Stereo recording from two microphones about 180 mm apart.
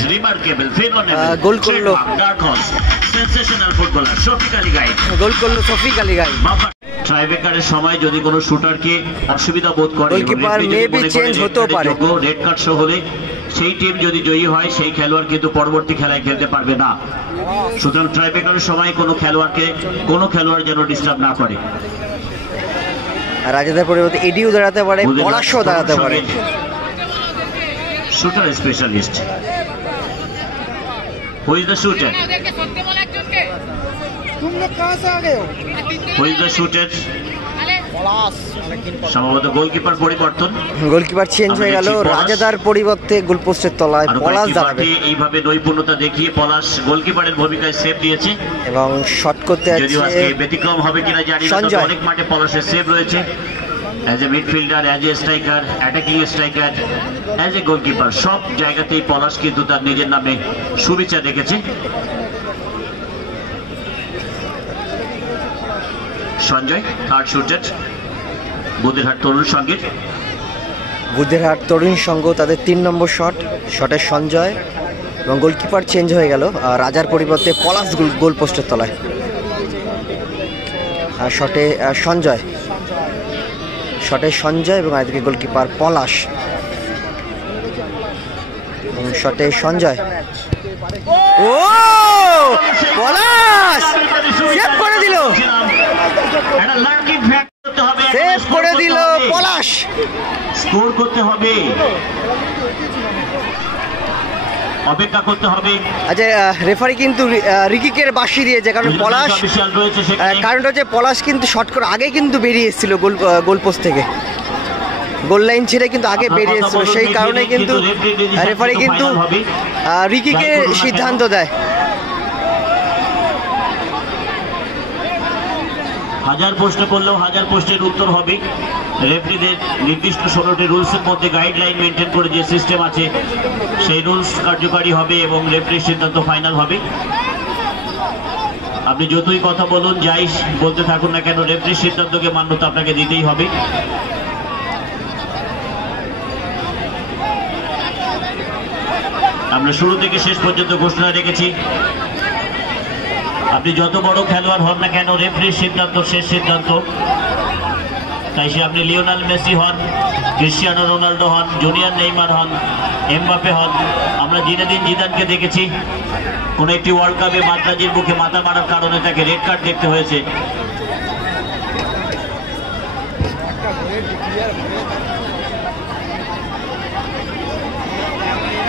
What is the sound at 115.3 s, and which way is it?
A man's voice, 5° right (ahead or behind).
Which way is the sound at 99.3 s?
10° right (ahead or behind).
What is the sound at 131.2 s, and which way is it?
A man's voice, 65° left (ahead or behind).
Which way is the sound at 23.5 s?
10° right (ahead or behind).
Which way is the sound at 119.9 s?
5° right (ahead or behind).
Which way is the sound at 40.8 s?
10° right (ahead or behind).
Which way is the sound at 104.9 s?
75° left (ahead or behind).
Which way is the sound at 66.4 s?
65° left (ahead or behind).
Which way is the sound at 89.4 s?
10° right (ahead or behind).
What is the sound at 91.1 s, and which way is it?
Speech, 85° right.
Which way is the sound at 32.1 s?
65° right (ahead or behind).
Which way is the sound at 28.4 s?
20° left (ahead or behind).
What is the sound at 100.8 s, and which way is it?
A man's voice, 60° left (ahead or behind).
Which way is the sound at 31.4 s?
65° left (ahead or behind).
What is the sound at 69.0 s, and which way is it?
A man's voice, 65° left (ahead or behind).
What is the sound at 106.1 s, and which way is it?
Speech, 5° right (ahead or behind).